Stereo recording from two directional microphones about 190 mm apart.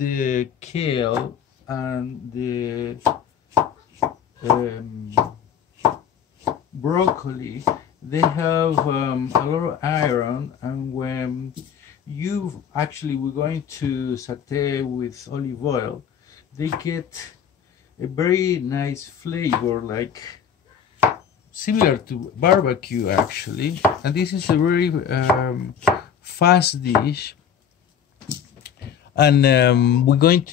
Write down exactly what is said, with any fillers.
the kale and the um, broccoli, they have um, a lot of iron, and when you actually we're going to saute with olive oil, they get a very nice flavor, like similar to barbecue actually. And this is a very um, fast dish, and um, we're going to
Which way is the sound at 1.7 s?
15° left (ahead or behind).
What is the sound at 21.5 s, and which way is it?
Speech, 45° left (ahead or behind).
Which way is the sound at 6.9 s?
15° left (ahead or behind).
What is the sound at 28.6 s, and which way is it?
Speech, 60° left (ahead or behind).